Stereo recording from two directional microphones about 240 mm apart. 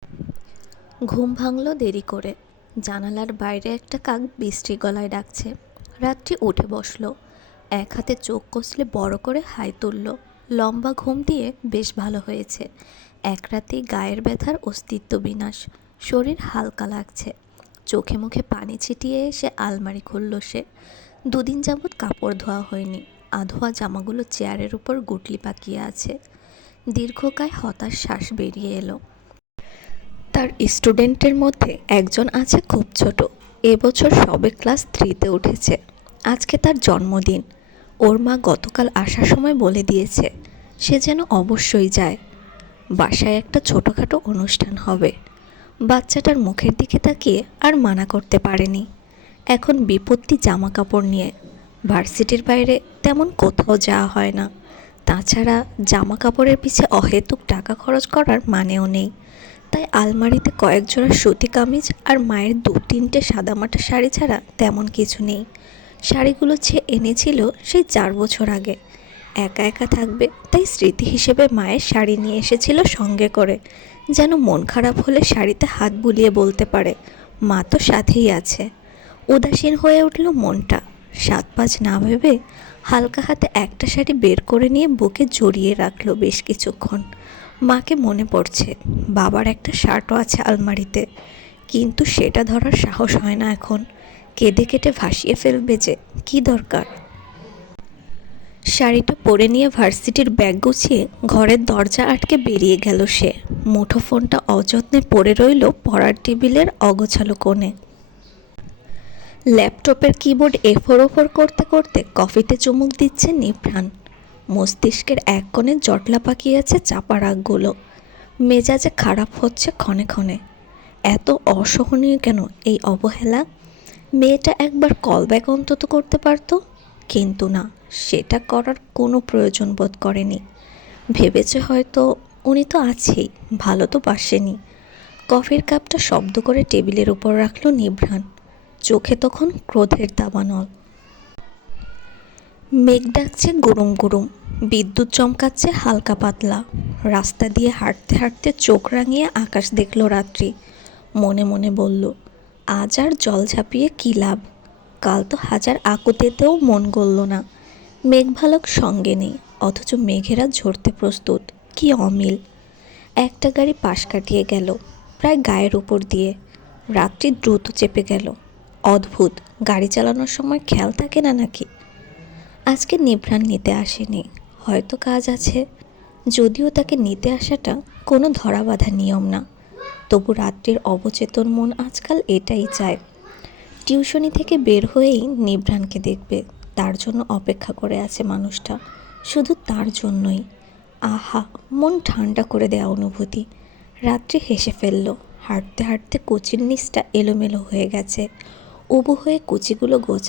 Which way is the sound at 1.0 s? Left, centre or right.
Left.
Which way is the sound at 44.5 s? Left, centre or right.
Left.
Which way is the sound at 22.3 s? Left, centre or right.
Left.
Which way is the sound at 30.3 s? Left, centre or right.
Left.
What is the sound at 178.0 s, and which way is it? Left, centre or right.
A woman's voice, left.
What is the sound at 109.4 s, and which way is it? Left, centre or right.
A woman's voice, left.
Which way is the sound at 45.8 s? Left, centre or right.
Left.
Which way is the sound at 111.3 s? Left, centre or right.
Left.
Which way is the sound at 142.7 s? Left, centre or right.
Left.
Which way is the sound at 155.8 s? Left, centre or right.
Left.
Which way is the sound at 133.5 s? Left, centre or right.
Left.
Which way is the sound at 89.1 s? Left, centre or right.
Left.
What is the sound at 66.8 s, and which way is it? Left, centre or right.
A woman's voice, left.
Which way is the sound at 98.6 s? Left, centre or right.
Left.